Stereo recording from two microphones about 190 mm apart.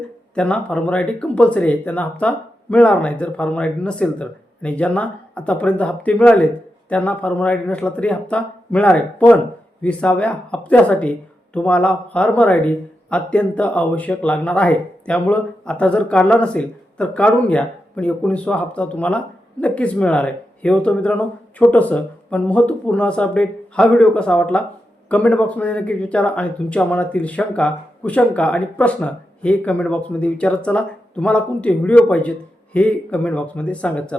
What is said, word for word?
त्यांना farmer I D compulsory आहे, त्यांना हप्ता मिळणार नाही जर फार्मर आय डी नसेल तर. आणि ज्यांना आतापर्यंत हप्ते मिळालेत त्यांना फार्मर आय डी नसला तरी हप्ता मिळणार आहे. पण विसाव्या हप्त्यासाठी तुम्हाला फार्मर आय डी अत्यंत आवश्यक लागणार आहे. त्यामुळं आता जर काढला नसेल तर काढून घ्या, पण एकोणीसवा हप्ता तुम्हाला नक्कीच मिळणार आहे. हे होतं मित्रांनो छोटंसं पण महत्त्वपूर्ण असं अपडेट. हा व्हिडिओ कसा वाटला कमेंट बॉक्समध्ये नक्कीच विचारा आणि तुमच्या मनातील शंका कुशंका आणि प्रश्न हे कमेंट बॉक्समध्ये विचारत चला. तुम्हाला कोणते व्हिडिओ पाहिजेत हे कमेंट बॉक्समध्ये सांगत चला.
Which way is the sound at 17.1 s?
5° left (ahead or behind).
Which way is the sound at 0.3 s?
5° left (ahead or behind).